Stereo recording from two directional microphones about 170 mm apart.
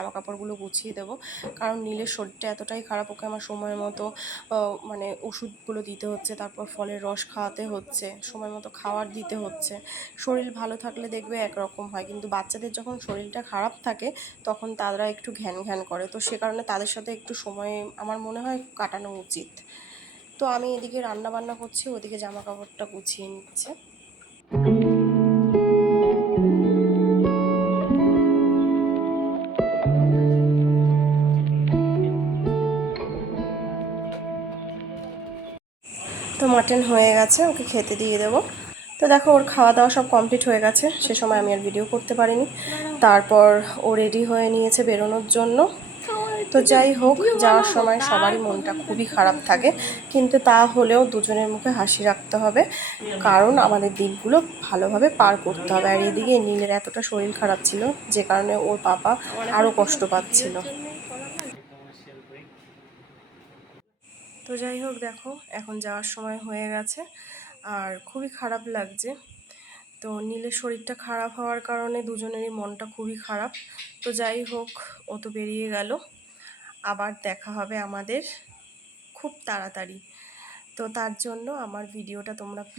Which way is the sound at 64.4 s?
10° right (ahead or behind).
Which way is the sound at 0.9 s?
20° left (ahead or behind).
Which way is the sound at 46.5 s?
10° right (ahead or behind).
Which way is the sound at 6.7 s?
5° right (ahead or behind).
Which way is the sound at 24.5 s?
Centre (ahead or behind).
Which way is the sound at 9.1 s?
20° left (ahead or behind).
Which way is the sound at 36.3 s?
10° right (ahead or behind).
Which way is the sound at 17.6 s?
10° right (ahead or behind).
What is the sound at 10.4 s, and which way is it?
Speech, 15° right (ahead or behind).